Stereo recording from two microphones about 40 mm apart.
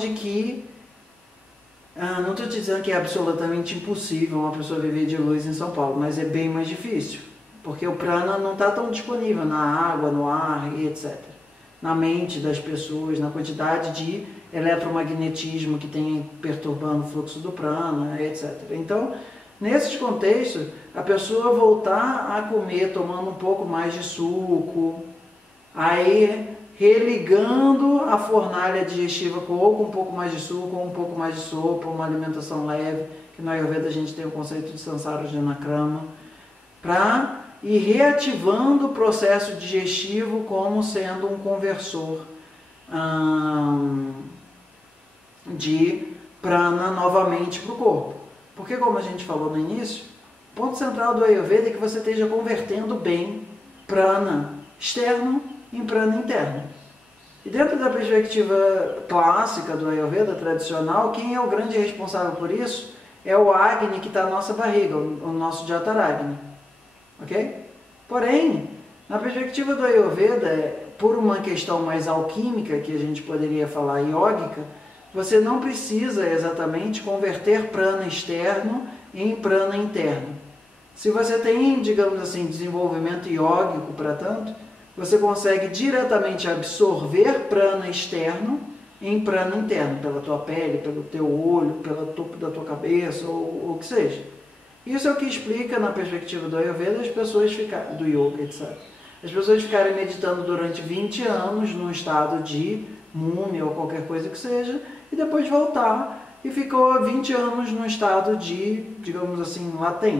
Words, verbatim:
de que, ah, não estou te dizendo que é absolutamente impossível uma pessoa viver de luz em São Paulo, mas é bem mais difícil, porque o prana não está tão disponível na água, no ar e etcétera. Na mente das pessoas, na quantidade de eletromagnetismo que tem perturbando o fluxo do prana, etcétera. Então, nesses contextos, a pessoa voltar a comer tomando um pouco mais de suco, aí religando a fornalha digestiva com ou um pouco mais de suco, ou um pouco mais de sopa, uma alimentação leve, que no Ayurveda a gente tem o conceito de Sansarojanakrama, para ir reativando o processo digestivo como sendo um conversor hum, de prana novamente para o corpo. Porque, como a gente falou no início, o ponto central do Ayurveda é que você esteja convertendo bem prana externo em prana interno. E dentro da perspectiva clássica do Ayurveda tradicional, quem é o grande responsável por isso é o Agni que está na nossa barriga, o nosso Jataragni. Ok? Porém, na perspectiva do Ayurveda, por uma questão mais alquímica, que a gente poderia falar iógica, você não precisa exatamente converter prana externo em prana interno. Se você tem, digamos assim, desenvolvimento iógico para tanto, você consegue diretamente absorver prana externo em prana interno, pela tua pele, pelo teu olho, pelo topo da tua cabeça, ou o que seja. Isso é o que explica, na perspectiva do Ayurveda, as pessoas ficarem, do yoga, etcétera. As pessoas ficarem meditando durante vinte anos num estado de múmia ou qualquer coisa que seja, e depois voltar e ficou vinte anos num estado de, digamos assim, latente.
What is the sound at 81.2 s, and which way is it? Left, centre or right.
A man's voice, centre.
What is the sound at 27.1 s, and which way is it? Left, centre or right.
A woman's voice, right.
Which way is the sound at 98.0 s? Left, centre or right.
Centre.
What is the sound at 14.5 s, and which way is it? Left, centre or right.
A man's voice, centre.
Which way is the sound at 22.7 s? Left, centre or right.
Right.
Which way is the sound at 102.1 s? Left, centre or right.
Centre.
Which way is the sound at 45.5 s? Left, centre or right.
Centre.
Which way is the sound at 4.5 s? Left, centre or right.
Right.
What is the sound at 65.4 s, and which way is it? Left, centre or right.
Speech, centre.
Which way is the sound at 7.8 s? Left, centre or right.
Centre.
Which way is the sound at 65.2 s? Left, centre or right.
Centre.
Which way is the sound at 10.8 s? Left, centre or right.
Right.